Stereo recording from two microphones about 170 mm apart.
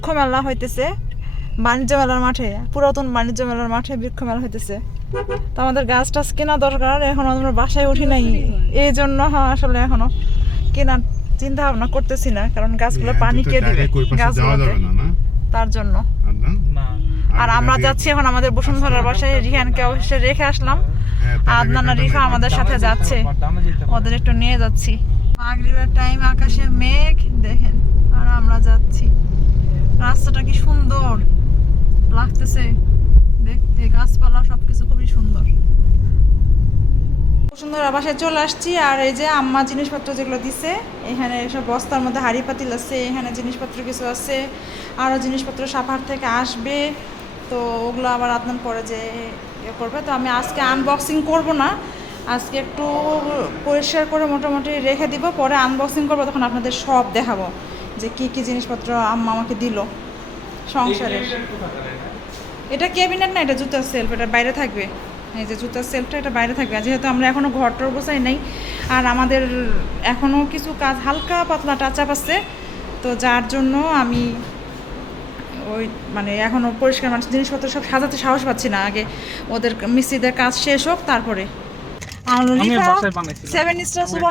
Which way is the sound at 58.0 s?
15° right (ahead or behind).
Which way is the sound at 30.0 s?
5° right (ahead or behind).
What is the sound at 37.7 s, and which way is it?
A woman's voice, centre (ahead or behind).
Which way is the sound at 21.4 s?
5° right (ahead or behind).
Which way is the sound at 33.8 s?
10° right (ahead or behind).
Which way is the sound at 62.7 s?
Centre (ahead or behind).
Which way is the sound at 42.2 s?
Centre (ahead or behind).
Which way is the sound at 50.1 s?
Centre (ahead or behind).